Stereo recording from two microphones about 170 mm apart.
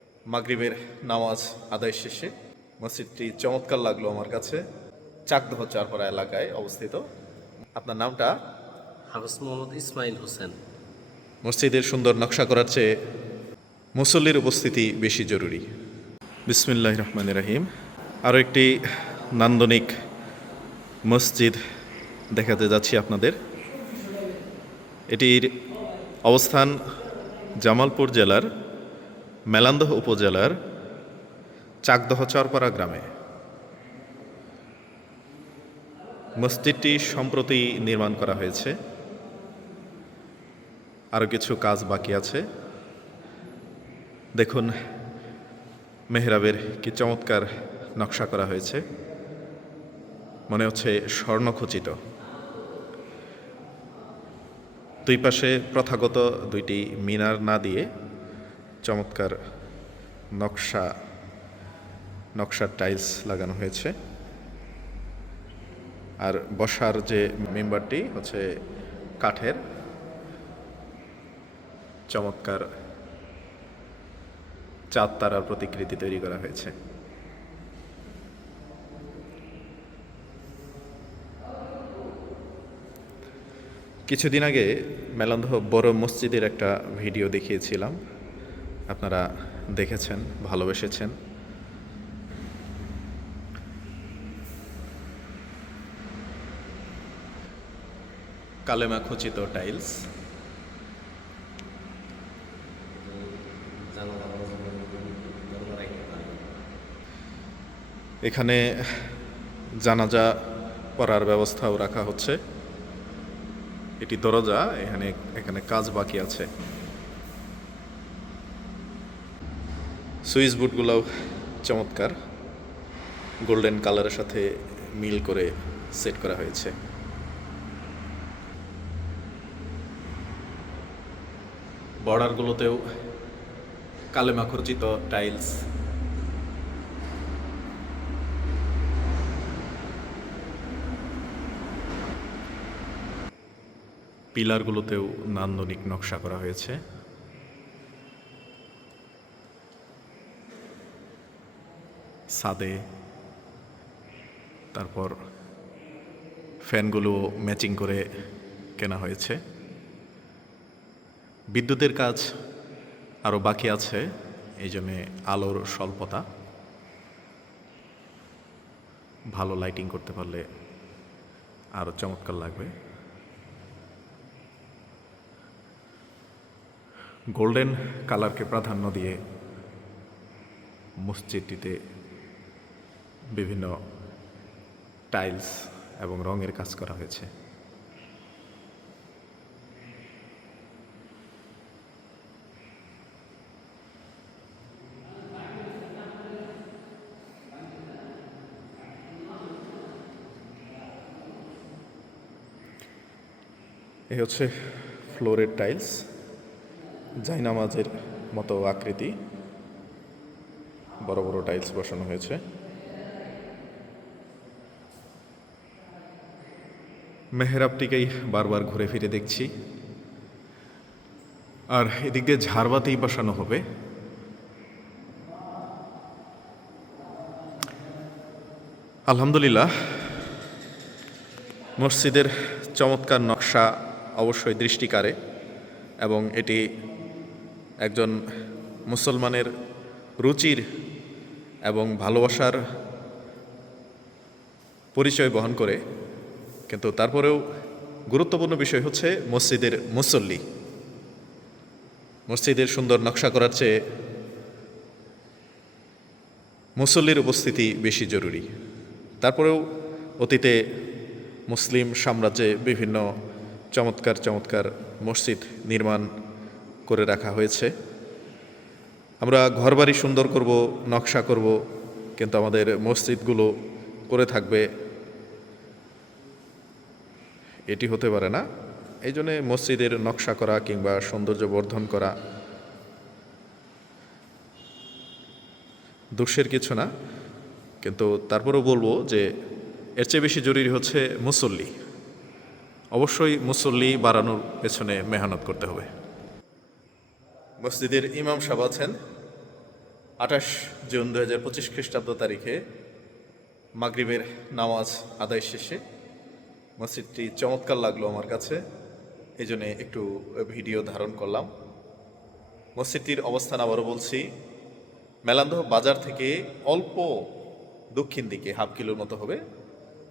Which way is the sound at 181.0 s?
10° left (ahead or behind).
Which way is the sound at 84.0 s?
5° left (ahead or behind).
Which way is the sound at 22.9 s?
5° left (ahead or behind).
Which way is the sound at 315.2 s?
5° right (ahead or behind).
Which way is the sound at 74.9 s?
5° left (ahead or behind).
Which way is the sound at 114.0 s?
5° left (ahead or behind).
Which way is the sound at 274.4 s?
5° left (ahead or behind).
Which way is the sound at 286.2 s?
5° left (ahead or behind).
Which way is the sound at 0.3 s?
5° right (ahead or behind).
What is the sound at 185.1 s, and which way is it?
A man's voice, 10° left (ahead or behind).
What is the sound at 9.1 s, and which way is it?
Speech, 25° left (ahead or behind).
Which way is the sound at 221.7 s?
5° left (ahead or behind).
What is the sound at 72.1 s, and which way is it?
A man's voice, 5° left (ahead or behind).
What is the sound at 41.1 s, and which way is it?
A man's voice, 5° left (ahead or behind).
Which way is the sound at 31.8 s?
5° left (ahead or behind).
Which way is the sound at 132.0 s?
Centre (ahead or behind).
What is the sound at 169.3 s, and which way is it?
A man's voice, 10° left (ahead or behind).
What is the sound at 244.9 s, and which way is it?
A man's voice, 5° left (ahead or behind).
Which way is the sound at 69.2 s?
5° left (ahead or behind).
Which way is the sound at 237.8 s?
5° left (ahead or behind).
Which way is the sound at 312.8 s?
5° right (ahead or behind).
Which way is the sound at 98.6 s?
5° left (ahead or behind).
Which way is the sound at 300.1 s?
5° right (ahead or behind).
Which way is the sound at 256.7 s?
Centre (ahead or behind).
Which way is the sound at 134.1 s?
5° left (ahead or behind).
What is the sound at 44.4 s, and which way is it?
A man's voice, 5° left (ahead or behind).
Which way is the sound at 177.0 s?
10° left (ahead or behind).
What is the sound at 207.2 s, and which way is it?
Speech, 10° left (ahead or behind).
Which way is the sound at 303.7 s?
5° right (ahead or behind).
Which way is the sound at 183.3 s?
10° left (ahead or behind).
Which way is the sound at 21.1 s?
5° left (ahead or behind).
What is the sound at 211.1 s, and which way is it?
Speech, 5° left (ahead or behind).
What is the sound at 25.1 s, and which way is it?
A man's voice, 5° left (ahead or behind).